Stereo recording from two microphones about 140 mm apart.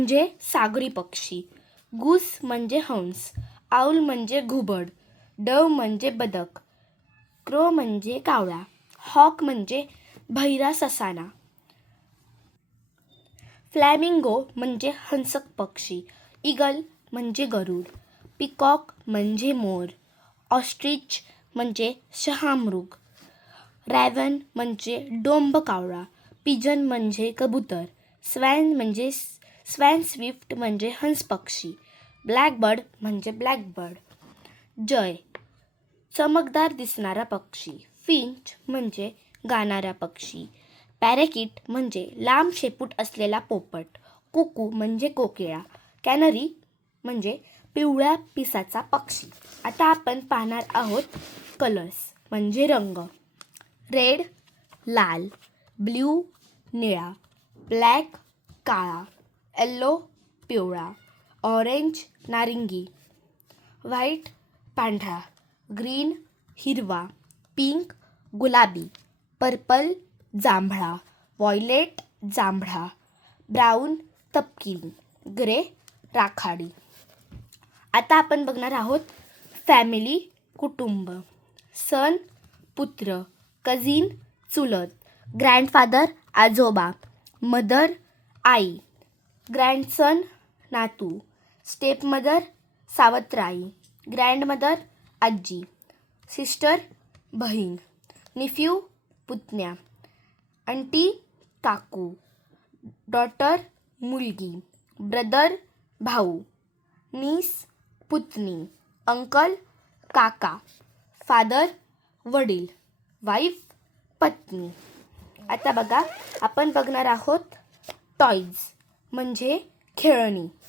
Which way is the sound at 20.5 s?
10° left (ahead or behind).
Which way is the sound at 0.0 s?
15° left (ahead or behind).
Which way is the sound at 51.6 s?
15° left (ahead or behind).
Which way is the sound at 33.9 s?
10° left (ahead or behind).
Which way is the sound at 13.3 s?
10° left (ahead or behind).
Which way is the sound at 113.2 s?
15° left (ahead or behind).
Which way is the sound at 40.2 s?
Centre (ahead or behind).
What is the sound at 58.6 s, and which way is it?
Speech, 25° left (ahead or behind).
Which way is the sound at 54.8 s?
20° left (ahead or behind).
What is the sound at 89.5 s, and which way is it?
A woman's voice, 15° left (ahead or behind).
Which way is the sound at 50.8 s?
Centre (ahead or behind).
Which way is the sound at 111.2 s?
25° left (ahead or behind).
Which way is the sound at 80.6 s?
10° left (ahead or behind).